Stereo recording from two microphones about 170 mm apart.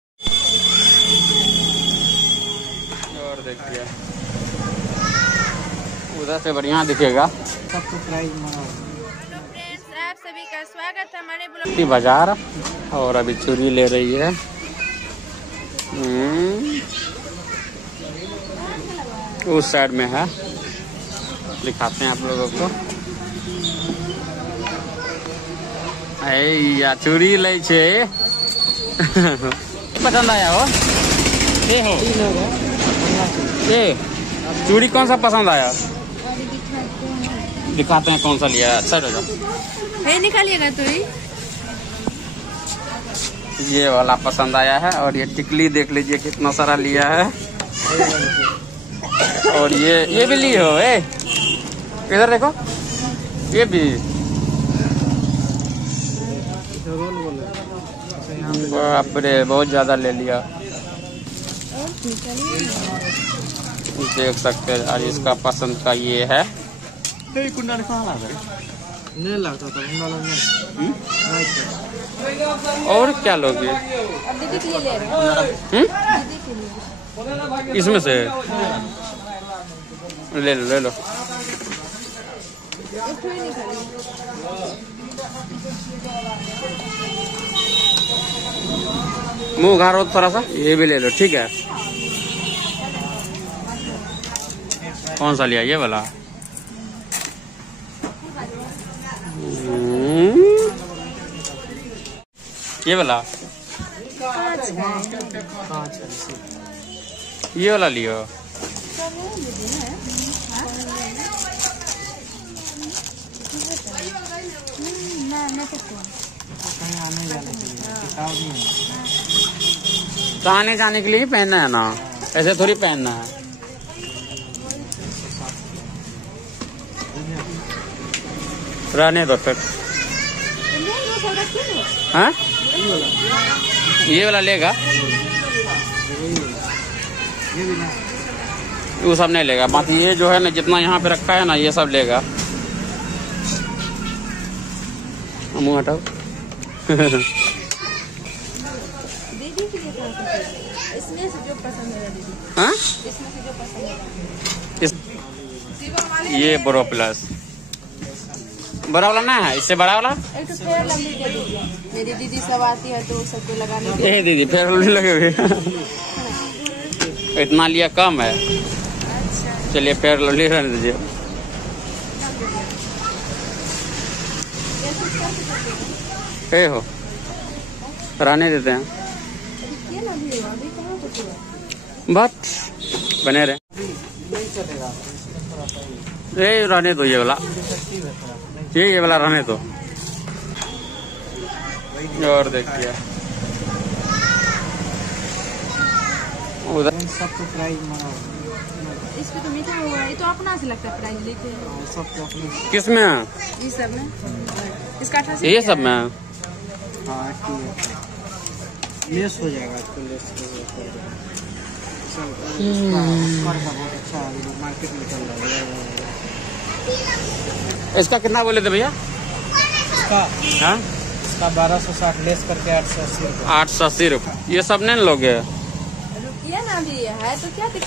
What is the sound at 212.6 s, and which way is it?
Speech, 15° left (ahead or behind).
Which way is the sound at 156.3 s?
10° left (ahead or behind).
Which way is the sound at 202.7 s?
15° left (ahead or behind).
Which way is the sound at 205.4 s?
5° left (ahead or behind).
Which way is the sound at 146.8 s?
10° left (ahead or behind).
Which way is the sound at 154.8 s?
20° left (ahead or behind).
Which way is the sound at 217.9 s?
25° left (ahead or behind).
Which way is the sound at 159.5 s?
10° left (ahead or behind).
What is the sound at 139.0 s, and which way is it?
Speech, 10° left (ahead or behind).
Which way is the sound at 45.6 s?
15° left (ahead or behind).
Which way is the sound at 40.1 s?
90° left.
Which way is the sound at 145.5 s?
25° left (ahead or behind).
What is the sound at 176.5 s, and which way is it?
Speech, 20° left (ahead or behind).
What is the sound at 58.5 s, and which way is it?
Speech, 5° left (ahead or behind).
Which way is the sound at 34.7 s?
20° left (ahead or behind).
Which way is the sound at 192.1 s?
15° right (ahead or behind).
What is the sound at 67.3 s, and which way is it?
Speech, 60° left (ahead or behind).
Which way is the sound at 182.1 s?
30° left (ahead or behind).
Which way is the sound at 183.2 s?
10° left (ahead or behind).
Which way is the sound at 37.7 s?
35° left (ahead or behind).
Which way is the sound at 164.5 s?
15° left (ahead or behind).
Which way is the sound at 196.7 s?
10° right (ahead or behind).